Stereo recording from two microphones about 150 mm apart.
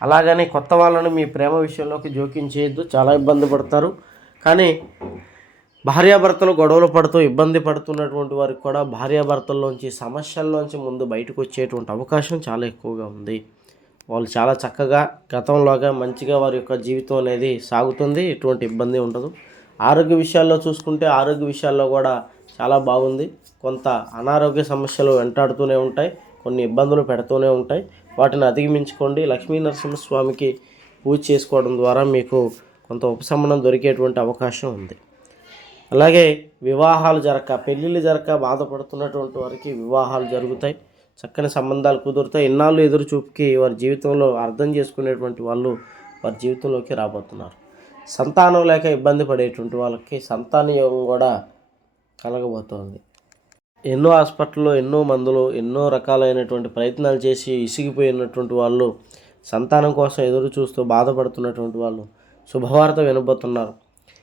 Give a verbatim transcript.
అలాగని కొత్త వాళ్ళని మీ ప్రేమ విషయంలోకి జోక్యం చేయొద్దు, చాలా ఇబ్బంది పడతారు. కానీ భార్యాభర్తలు గొడవలు పడుతూ ఇబ్బంది పడుతున్నటువంటి వారికి కూడా భార్యాభర్తల్లోంచి సమస్యల్లోంచి ముందు బయటకు వచ్చేటువంటి అవకాశం చాలా ఎక్కువగా ఉంది. వాళ్ళు చాలా చక్కగా గతంలోగా మంచిగా వారి యొక్క జీవితం అనేది సాగుతుంది, ఎటువంటి ఇబ్బంది ఉండదు. ఆరోగ్య విషయాల్లో చూసుకుంటే ఆరోగ్య విషయాల్లో కూడా చాలా బాగుంది. కొంత అనారోగ్య సమస్యలు వెంటాడుతూనే ఉంటాయి, కొన్ని ఇబ్బందులు పెడుతూనే ఉంటాయి, వాటిని అధిగమించుకోండి. లక్ష్మీ నరసింహస్వామికి పూజ చేసుకోవడం ద్వారా మీకు కొంత ఉపశమనం దొరికేటువంటి అవకాశం ఉంది. అలాగే వివాహాలు జరగక పెళ్ళిళ్ళు జరగక బాధపడుతున్నటువంటి వారికి వివాహాలు జరుగుతాయి, చక్కని సంబంధాలు కుదురుతాయి. ఇన్నాళ్ళు ఎదురు చూపుకి వారి జీవితంలో అర్థం చేసుకునేటువంటి వాళ్ళు వారి జీవితంలోకి రాబోతున్నారు. సంతానం లేక ఇబ్బంది పడేటువంటి వాళ్ళకి సంతాన యోగం కూడా కలగబోతోంది. ఎన్నో హాస్పిటల్లో ఎన్నో మందులు ఎన్నో రకాలైనటువంటి ప్రయత్నాలు చేసి ఇసిగిపోయినటువంటి వాళ్ళు, సంతానం కోసం ఎదురు చూస్తూ బాధపడుతున్నటువంటి వాళ్ళు శుభవార్త వినబోతున్నారు.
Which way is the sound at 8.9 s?
10° right (ahead or behind).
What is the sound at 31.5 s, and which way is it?
Speech, 10° right (ahead or behind).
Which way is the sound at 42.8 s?
10° right (ahead or behind).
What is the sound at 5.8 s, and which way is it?
A man's voice, 10° right (ahead or behind).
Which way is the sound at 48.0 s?
25° right (ahead or behind).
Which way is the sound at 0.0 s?
15° right (ahead or behind).